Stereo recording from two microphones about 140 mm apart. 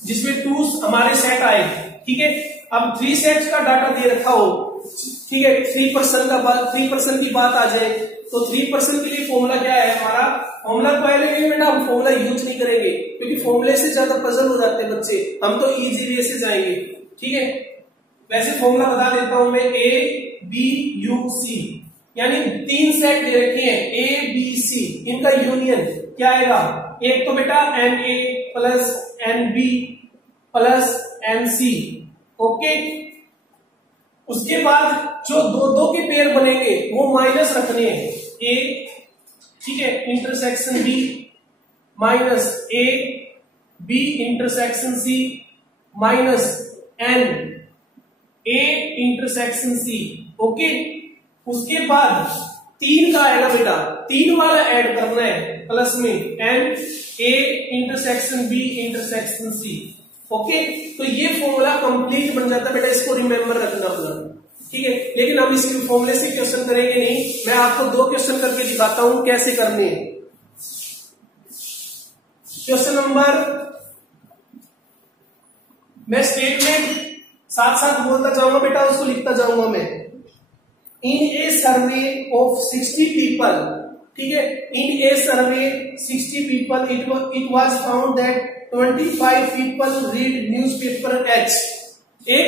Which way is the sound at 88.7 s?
20° left (ahead or behind).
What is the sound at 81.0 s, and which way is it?
A man's voice, 15° left (ahead or behind).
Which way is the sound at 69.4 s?
15° left (ahead or behind).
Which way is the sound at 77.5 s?
15° left (ahead or behind).